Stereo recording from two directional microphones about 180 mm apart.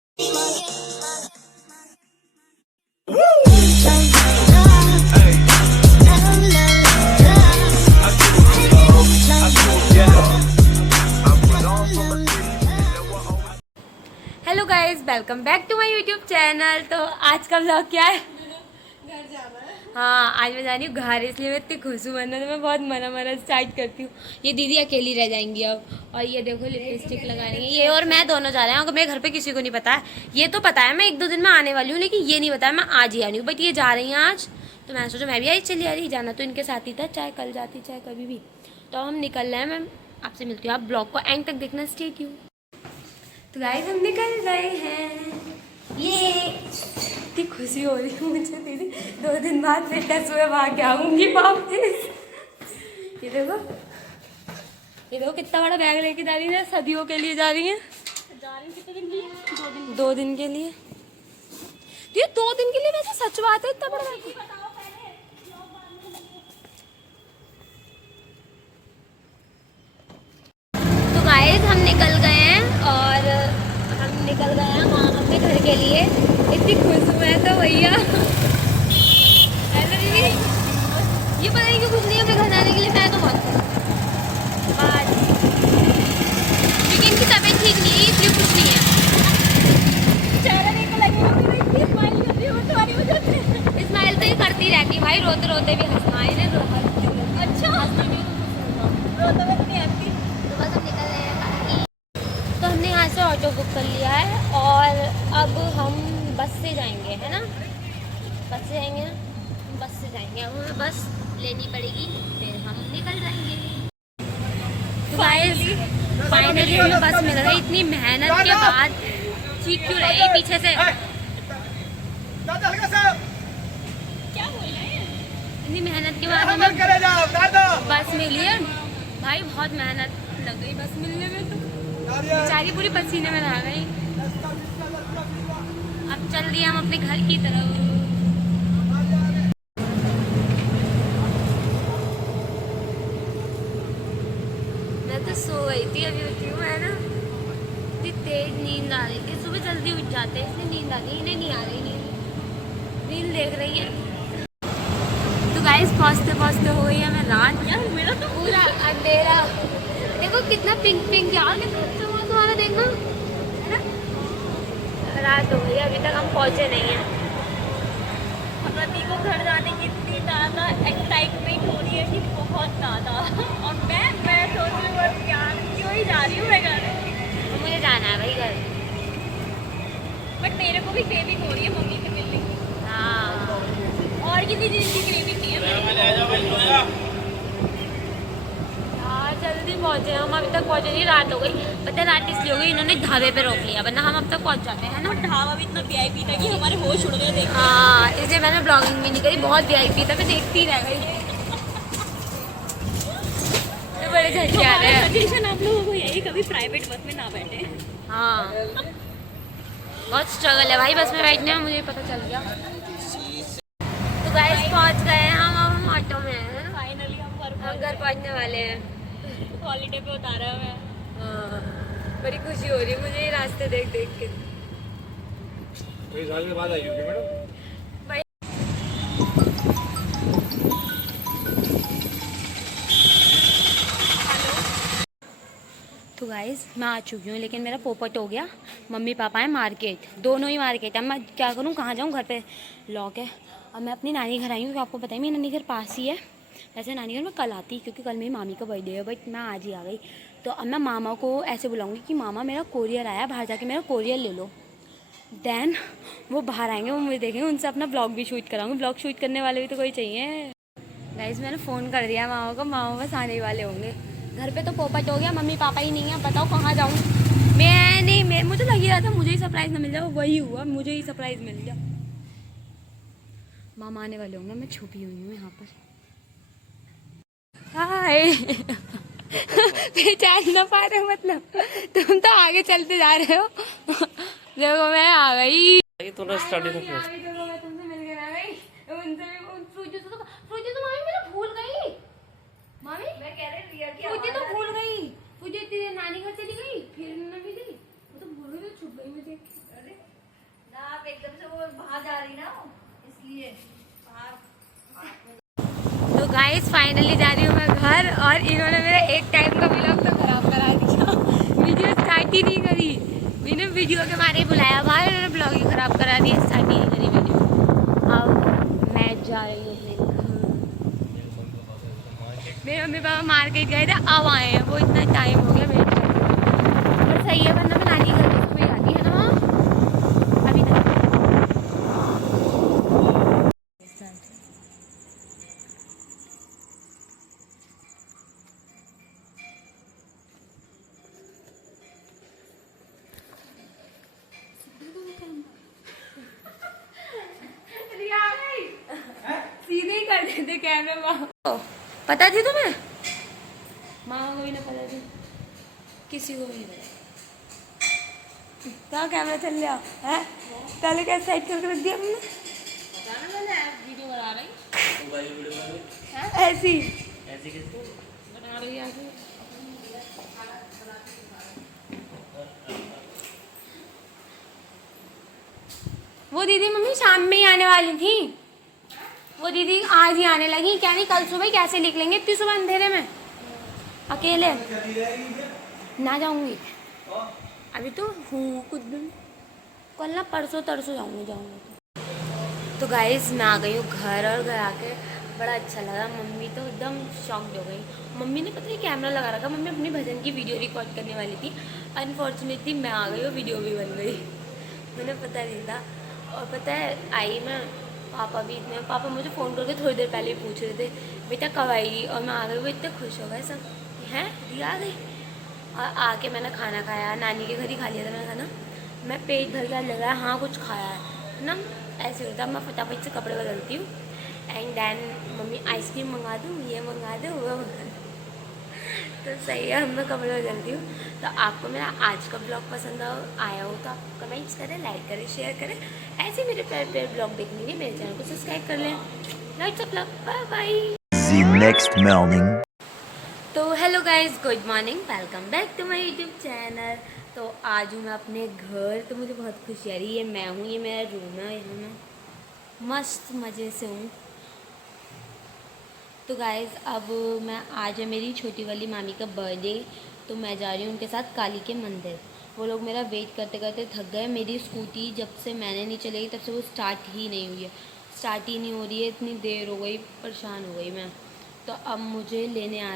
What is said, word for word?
Hello guys, welcome back to my YouTube channel. तो आज का व्लॉग क्या है? घर जाना है। हाँ, आज मैं जा रही हूँ घर, इसलिए मैं इतनी खुश हूँ, वरना तो मैं बहुत मना मना स्टार्ट करती हूँ। ये दीदी अकेली रह जाएंगी अब, और ये देखो लिपस्टिक लगा रही है। ये और मैं दोनों जा रहे हैं, मेरे घर पे किसी को नहीं पता है। ये तो पता है मैं एक दो दिन में आने वाली हूँ, लेकिन ये नहीं पता है मैं आज ही आ रही हूँ। बट ये जा रही हैं आज, तो मैं सोचा मैं भी आई चली आ रही। जाना तो इनके साथ ही था, चाहे कल जाती चाहे कभी भी। तो हम निकल रहे हैं, मैं आपसे मिलती हूँ। आप ब्लॉग को एंड तक देखना, स्टे ट्यून्ड। तो गाइस हम निकल रहे हैं। ये इतनी खुशी हो रही है मुझे दीदी, दो दिन बाद फिर टेस्ट हुए वहाँ के आऊँगी वापस। ये देखो ये देखो कितना बड़ा बैग लेके जा रही है, सदियों के लिए जा रही है। जा रही कितने दिन के लिए? दो दिन दो दिन के लिए ये दो दिन के लिए वैसे सच बात है, इतना बड़ा बैग। तो गाइस हम निकल गए हैं, और हम निकल गए हैं वहाँ अपने घर के लिए। इतनी खुश हूँ मैं तो भैया। हेलो दीदी, ये पता नहीं क्यों कुछ नहीं अपने घर जाने के लिए। मैं तो बहुत आज क्योंकि इनकी तबीयत ठीक नहीं है, इसलिए कुछ नहीं है। चेहरा देखो लगे स्माइल करती है, तुम्हारी वजह से स्माइल तो ये करती रहती है भाई, रोते रोते भी हंसना है ना। अच्छा हंसना नहीं रोते रोते नहीं आती। तो बस हम निकल रहे हैं। तो हमने यहाँ से ऑटो बुक कर लिया है, और अब हम बस से जाएंगे, है ना? बस से जाएंगे ना, बस से जाएंगे। अब हमें बस लेनी पड़ेगी, फिर हम निकल जाएंगे। फाइनली फाइनली हमें बस मिल गई। इतनी मेहनत के बाद चीख क्यों रहे पीछे से? क्या बोल रहे हैं? इतनी मेहनत के बाद हमें बस मिली है भाई। बहुत मेहनत लग गई बस मिलने में, तो बेचारी पूरी पसीने में रह गई। अब चल दिए हम अपने घर की तरफ। मैं तो सो गई थी, अभी उठी हूँ, है ना? इतनी तेज नींद आ रही थी। सुबह जल्दी उठ जाते हैं इसलिए नींद आ गई। इन्हें नहीं आ रही नींद, रील देख रही है। तो गाइस पहुँचते पहुँचते हो गई है मैं रात। यार मेरा तो पूरा अंधेरा। देखो कितना पिंक पिंक यार, कितना अच्छा हुआ तुम्हारा, देखो है ना? रात हो गई, अभी तक हम पहुँचे नहीं हैं। प्रतीक को घर जाने की इतनी ज़्यादा एक्साइटमेंट हो रही है कि बहुत ज़्यादा। और मैं मैं सोच रही हूँ यार क्यों ही जा रही हूँ मैं घर। मुझे जाना है भाई घर, बट मेरे को भी क्रेविंग हो रही है मम्मी से मिलने की। हाँ, और किसी चीज़ की क्रेविंग नहीं है यार। जल्दी पहुँचे हम, अभी तक पहुँचे नहीं, रात हो गई। पता है रात इसलिए हो गई, इन्होंने ढाबे पे रोक लिया, वरना हम अब तक पहुँच जाते हैं ना। ढाबा भी इतना वीआईपी था कि हमारे होश उड़ गए। हाँ, इसलिए मैंने ब्लॉगिंग भी नहीं करी, बहुत वीआईपी था, मैं देखती रह गई। तो बड़े झटके आ रहे हैं। सजेशन आप लोगों को यही, कभी प्राइवेट बस में ना बैठे। हाँ, बहुत स्ट्रगल है भाई बस में बैठने में, मुझे पता चल गया। तो गाइस पहुँच गए हैं हम, अब हम ऑटो में हैं। फाइनली हम घर पहुँचने वाले हैं। हॉलीडे पे उतारा है मैं। हाँ, बड़ी खुशी हो रही है मुझे ये रास्ते देख देख के। साल के बाद आई होगी मैडम भाई। तो गाइस मैं आ चुकी हूँ, लेकिन मेरा पोपट हो गया। मम्मी पापा है मार्केट, दोनों ही मार्केट। अब मैं क्या करूँ, कहाँ जाऊँ? घर पे लॉक है। अब मैं अपनी नानी घर आई हूँ, आपको पता है मेरी नानी घर पास ही है। वैसे नानी घर में कल आती, क्योंकि कल मेरी मामी का बर्थडे है, बट मैं आज ही आ गई। तो अब मैं मामा को ऐसे बुलाऊंगी कि मामा मेरा कोरियर आया, बाहर जाके मेरा कोरियर ले लो। देन वो बाहर आएंगे, वो मुझे देखेंगे, उनसे अपना ब्लॉग भी शूट कराऊंगी। ब्लॉग शूट करने वाले भी तो कोई चाहिए। गाइस मैंने फ़ोन कर दिया मामा को, मामा बस आने वाले होंगे। घर पे तो पोपट हो गया, मम्मी पापा ही नहीं है। बताओ कहाँ जाऊँ मैं? नहीं मैं मुझे लग ही रहा था मुझे ही सरप्राइज़ ना मिल जाए, वही हुआ, मुझे ही सरप्राइज़ मिल गया। मामा आने वाले होंगे, मैं छुपी हुई हूँ यहाँ पर। हाय पहचान ना पा रहे हो मतलब? तुम तो आगे चलते जा रहे हो। देखो मैं आ गई, थोड़ा स्टडी मैं तुमसे मिल के आ गई। उनसे फ्रूटी तो फ्रूटी तो मामी मेरा भूल गई। मामी मैं कह रही रियल की फ्रूटी तो भूल गई। फ्रूटी तेरे नानी घर चली गई, फिर ना भी गई, वो तो भूल गई, छुप गई मुझे। अरे ना आप एकदम से वो बाहर जा रही ना, इसलिए। तो गाइस फाइनली जा रही हूँ मैं घर, और इन्होंने मेरा एक टाइम का व्लॉग तो खराब करा दिया। वीडियो स्टार्ट ही नहीं करी, मैंने वीडियो के बारे में बुलाया भाई, मैंने ब्लॉग ही खराब करा दिया, स्टार्ट ही नहीं करी वीडियो। अब मैं जा रही हूँ अपने घर। मेरे मम्मी पापा मार्केट गए थे, अब आए हैं, वो इतना टाइम हो गया वेट कर रही। पर सही है, वरना मैं नानी घर उसको भी आती है ना अभी तक। सीधे ही कर देते कैमरा। पता थी तुम्हें? मामा को भी ना पता थी, किसी को भी नहीं पता। कहाँ कैमरा चल रहा है? पहले क्या साइड करके रख दिया हमने? पता ना, मैंने वीडियो बना रही है ऐसी ऐसी कैसे बना रही है आगे। वो दीदी मम्मी शाम में ही आने वाली थी, वो दीदी आज ही आने लगी। क्या नहीं कल सुबह कैसे निकलेंगे इतनी सुबह अंधेरे में अकेले? ना जाऊंगी अभी तो हूँ कुछ दिन, कल ना परसों तरसों जाऊंगी जाऊंगी तो गाइस मैं आ गई हूँ घर, और घर आके बड़ा अच्छा लगा। मम्मी तो एकदम शॉक्ड हो गई। मम्मी ने पता नहीं कैमरा लगा रखा, मम्मी अपनी भजन की वीडियो रिकॉर्ड करने वाली थी। अनफॉर्चुनेटली मैं आ गई और वीडियो भी बन गई, मुझे पता नहीं था। और पता है आई मैं, पापा भी इतने, पापा मुझे फ़ोन करके थोड़ी देर पहले पूछ रहे थे बेटा कब आएगी, और मैं आ गई। वो इतने खुश हो गए सब, हैं दी आ गई। और आके मैंने खाना खाया, नानी के घर ही खा लिया था मैंने खाना। मैं पेट भर के लग रहा है हाँ कुछ खाया है ना, ऐसे होता। मैं फटाफट से कपड़े बदलती हूँ, एंड देन मम्मी आइसक्रीम मंगा दूँ, ये मंगा दो वो मंगा दो, तो सही है मैं कपड़े बदलती हूँ। तो आपको मेरा आज का ब्लॉग पसंद आया हो तो आप कमेंट्स करें, लाइक करें, शेयर करें। ऐसे मेरे प्यारे प्यारे ब्लॉग देखने के लिए मेरे चैनल को सब्सक्राइब कर लें। लाइक सब blog, bye bye. Next morning. तो hello guys, good morning, welcome back to my YouTube channel. तो आज हूँ मैं अपने घर, तो मुझे बहुत खुशी आ रही है। मैं हूँ, ये मेरा रूम है, यहाँ मैं मस्त मज़े से हूँ। तो गाइज़ अब मैं, आज है मेरी छोटी वाली मामी का बर्थडे, तो मैं जा रही हूँ उनके साथ काली के मंदिर। वो लोग मेरा वेट करते करते थक गए। मेरी स्कूटी जब से मैंने नहीं चलाई तब से वो स्टार्ट ही नहीं हुई है, स्टार्ट ही नहीं हो रही है, इतनी देर हो गई, परेशान हो गई मैं। तो अब मुझे लेने आ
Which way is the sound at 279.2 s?
45° left (ahead or behind).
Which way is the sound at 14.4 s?
Centre (ahead or behind).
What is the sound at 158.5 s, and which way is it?
Speech, 25° right (ahead or behind).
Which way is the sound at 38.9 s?
5° left (ahead or behind).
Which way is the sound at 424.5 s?
5° left (ahead or behind).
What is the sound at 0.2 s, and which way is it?
Music, centre (ahead or behind).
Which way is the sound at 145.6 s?
5° right (ahead or behind).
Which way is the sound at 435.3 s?
5° left (ahead or behind).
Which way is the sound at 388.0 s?
15° left (ahead or behind).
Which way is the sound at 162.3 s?
20° right (ahead or behind).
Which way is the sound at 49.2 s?
10° left (ahead or behind).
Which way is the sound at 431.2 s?
5° left (ahead or behind).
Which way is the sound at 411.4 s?
5° left (ahead or behind).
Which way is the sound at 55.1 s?
35° right (ahead or behind).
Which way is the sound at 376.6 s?
15° left (ahead or behind).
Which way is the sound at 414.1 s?
Centre (ahead or behind).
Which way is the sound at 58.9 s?
40° left (ahead or behind).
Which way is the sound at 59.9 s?
Centre (ahead or behind).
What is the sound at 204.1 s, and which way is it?
Speech, centre (ahead or behind).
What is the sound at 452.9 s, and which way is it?
A woman's voice, centre (ahead or behind).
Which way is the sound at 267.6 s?
5° left (ahead or behind).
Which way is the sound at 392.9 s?
Centre (ahead or behind).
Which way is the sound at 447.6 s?
5° right (ahead or behind).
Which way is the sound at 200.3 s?
Centre (ahead or behind).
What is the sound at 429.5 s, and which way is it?
A woman's voice, 5° left (ahead or behind).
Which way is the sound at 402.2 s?
Centre (ahead or behind).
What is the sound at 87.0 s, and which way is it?
Vehicle, centre (ahead or behind).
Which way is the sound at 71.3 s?
Centre (ahead or behind).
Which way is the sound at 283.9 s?
35° left (ahead or behind).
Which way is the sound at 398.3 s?
Centre (ahead or behind).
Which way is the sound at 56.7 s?
20° right (ahead or behind).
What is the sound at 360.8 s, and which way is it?
A woman's voice, 10° left (ahead or behind).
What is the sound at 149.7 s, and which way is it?
Speech, 10° left (ahead or behind).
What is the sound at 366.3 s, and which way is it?
A woman's voice, 20° left (ahead or behind).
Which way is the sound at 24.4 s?
45° left (ahead or behind).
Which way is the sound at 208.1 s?
5° right (ahead or behind).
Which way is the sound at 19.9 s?
10° left (ahead or behind).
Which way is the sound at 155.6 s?
5° right (ahead or behind).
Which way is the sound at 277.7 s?
10° left (ahead or behind).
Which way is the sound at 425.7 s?
10° left (ahead or behind).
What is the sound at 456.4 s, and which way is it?
A woman's voice, centre (ahead or behind).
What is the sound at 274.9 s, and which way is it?
Speech, 20° left (ahead or behind).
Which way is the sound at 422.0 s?
5° left (ahead or behind).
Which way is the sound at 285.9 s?
Centre (ahead or behind).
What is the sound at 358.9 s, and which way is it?
A woman's voice, 20° left (ahead or behind).